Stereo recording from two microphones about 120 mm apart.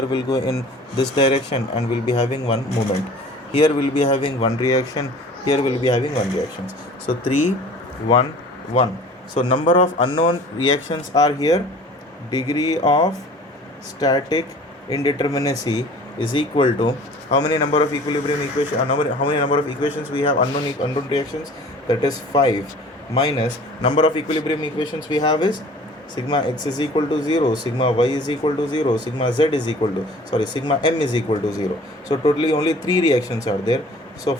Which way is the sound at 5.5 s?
50° left (ahead or behind).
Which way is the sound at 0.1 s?
35° left (ahead or behind).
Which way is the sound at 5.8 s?
35° left (ahead or behind).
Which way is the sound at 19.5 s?
45° left (ahead or behind).